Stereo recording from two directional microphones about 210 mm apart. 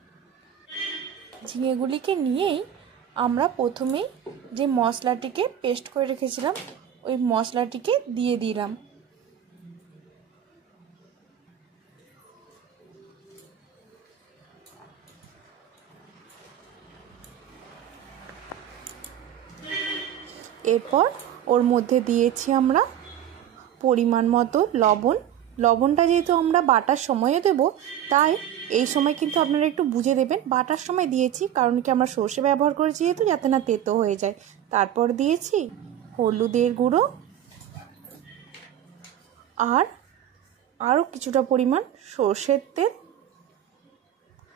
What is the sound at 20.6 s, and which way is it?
Speech, 30° right (ahead or behind).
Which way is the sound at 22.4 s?
35° right (ahead or behind).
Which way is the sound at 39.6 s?
35° right (ahead or behind).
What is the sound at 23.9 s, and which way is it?
Speech, 35° right (ahead or behind).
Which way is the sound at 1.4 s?
25° right (ahead or behind).